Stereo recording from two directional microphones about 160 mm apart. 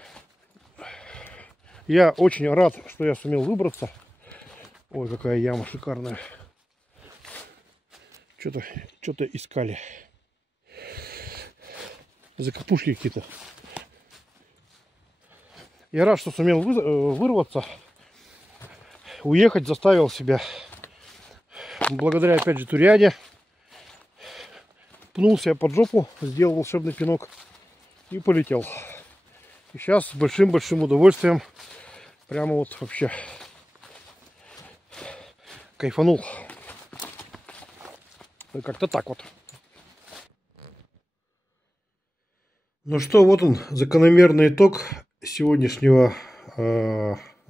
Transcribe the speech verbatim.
Я очень рад, что я сумел выбраться. Ой, какая яма шикарная. Что-то что-то искали. Закопушки какие-то. Я рад, что сумел вырваться. Уехать заставил себя. Благодаря, опять же, Туриаде. Пнул себя под жопу, сделал волшебный пинок и полетел. И сейчас с большим-большим удовольствием, прямо вот вообще кайфанул. Ну, как-то так вот. Ну что, вот он, закономерный итог сегодняшнего э,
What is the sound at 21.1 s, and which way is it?
Gasp, centre (ahead or behind).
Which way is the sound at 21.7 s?
5° left (ahead or behind).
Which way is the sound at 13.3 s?
5° right (ahead or behind).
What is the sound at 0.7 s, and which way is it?
Speech, 5° left (ahead or behind).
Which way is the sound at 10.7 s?
80° right.